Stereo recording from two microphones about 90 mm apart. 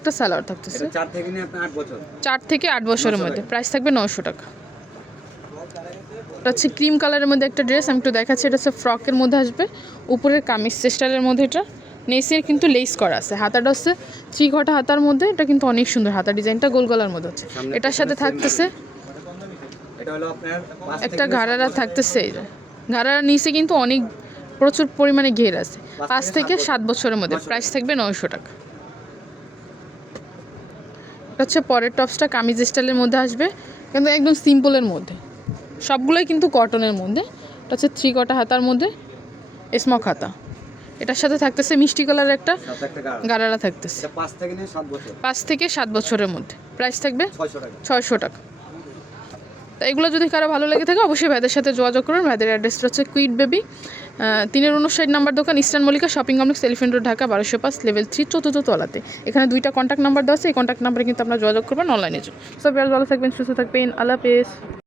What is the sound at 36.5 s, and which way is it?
A woman's voice, 40° left (ahead or behind).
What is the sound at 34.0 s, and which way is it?
A woman's voice, 40° left (ahead or behind).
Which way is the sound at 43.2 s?
15° left (ahead or behind).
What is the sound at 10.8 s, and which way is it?
A woman's voice, 10° left (ahead or behind).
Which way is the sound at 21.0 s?
25° left (ahead or behind).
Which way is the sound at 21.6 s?
20° left (ahead or behind).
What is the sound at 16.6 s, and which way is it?
A man's voice, 65° left (ahead or behind).